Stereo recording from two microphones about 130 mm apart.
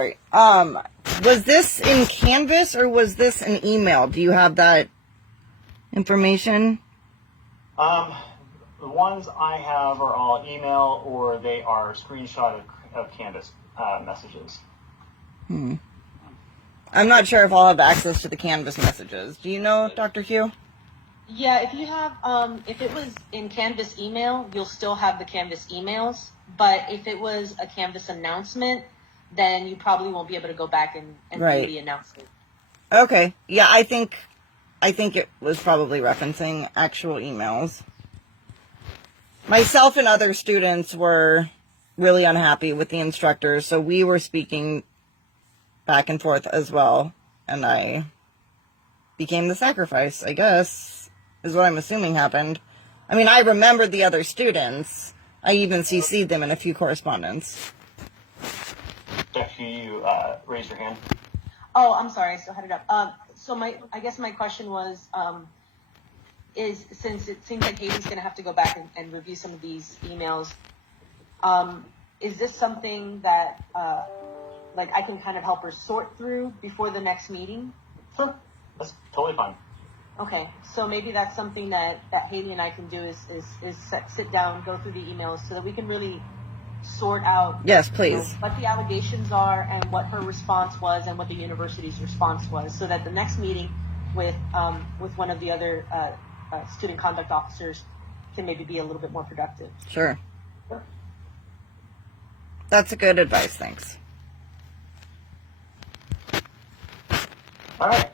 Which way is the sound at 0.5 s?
40° right (ahead or behind).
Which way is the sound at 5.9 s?
90° right.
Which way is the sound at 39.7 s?
55° right (ahead or behind).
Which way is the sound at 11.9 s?
90° left.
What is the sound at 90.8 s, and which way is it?
A man's voice, 70° left (ahead or behind).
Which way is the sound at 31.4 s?
50° right (ahead or behind).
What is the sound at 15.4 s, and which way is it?
Speech, 90° right.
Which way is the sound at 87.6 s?
80° right.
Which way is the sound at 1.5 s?
90° right.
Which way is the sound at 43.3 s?
60° right (ahead or behind).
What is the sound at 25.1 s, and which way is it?
A woman's voice, 90° left.